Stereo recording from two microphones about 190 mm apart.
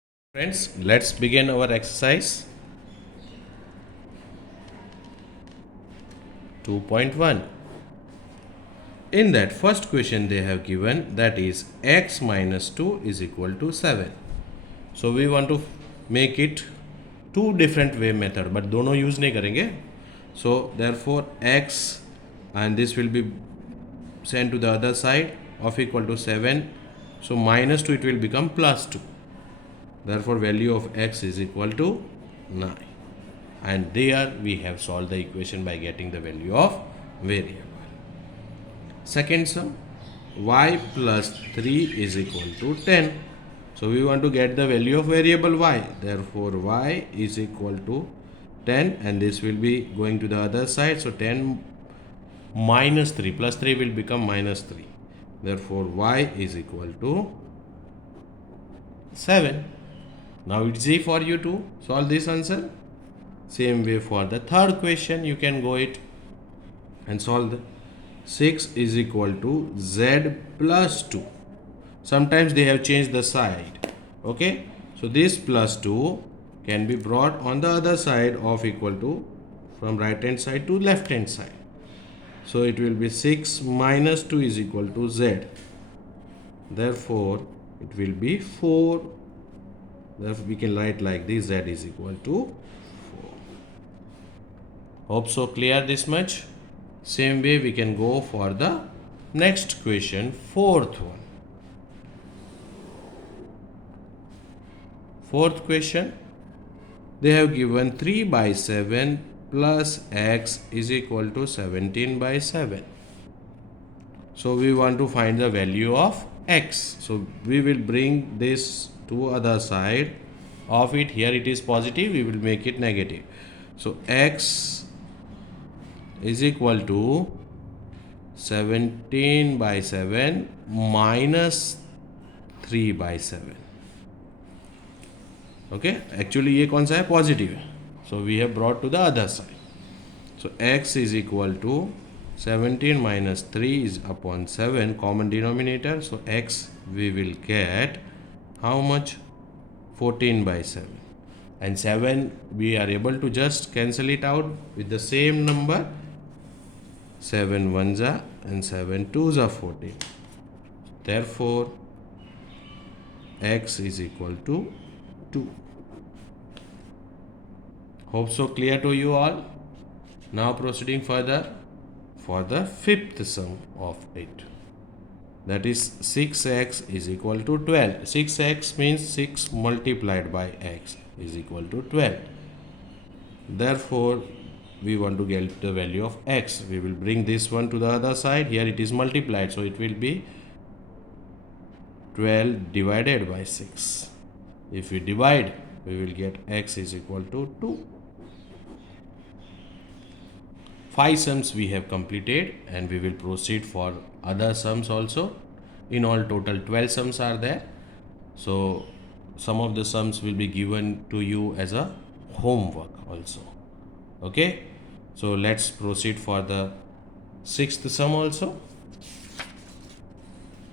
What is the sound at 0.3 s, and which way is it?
A man's voice, 55° left (ahead or behind).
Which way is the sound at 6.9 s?
45° left (ahead or behind).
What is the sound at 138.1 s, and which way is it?
A man's voice, 40° left (ahead or behind).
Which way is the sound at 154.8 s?
55° left (ahead or behind).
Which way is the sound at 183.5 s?
40° left (ahead or behind).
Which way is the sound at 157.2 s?
55° left (ahead or behind).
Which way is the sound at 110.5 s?
55° left (ahead or behind).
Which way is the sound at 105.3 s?
45° left (ahead or behind).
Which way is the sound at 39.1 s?
55° left (ahead or behind).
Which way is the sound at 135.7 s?
55° left (ahead or behind).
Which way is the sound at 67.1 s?
55° left (ahead or behind).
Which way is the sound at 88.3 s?
55° left (ahead or behind).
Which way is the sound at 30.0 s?
60° left (ahead or behind).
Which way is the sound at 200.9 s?
40° left (ahead or behind).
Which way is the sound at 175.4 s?
45° left (ahead or behind).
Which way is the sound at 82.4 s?
55° left (ahead or behind).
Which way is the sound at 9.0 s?
60° left (ahead or behind).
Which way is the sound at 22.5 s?
55° left (ahead or behind).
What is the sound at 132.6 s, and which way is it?
Speech, 55° left (ahead or behind).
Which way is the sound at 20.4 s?
60° left (ahead or behind).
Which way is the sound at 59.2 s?
45° left (ahead or behind).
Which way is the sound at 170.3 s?
50° left (ahead or behind).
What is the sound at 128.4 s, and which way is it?
Speech, 50° left (ahead or behind).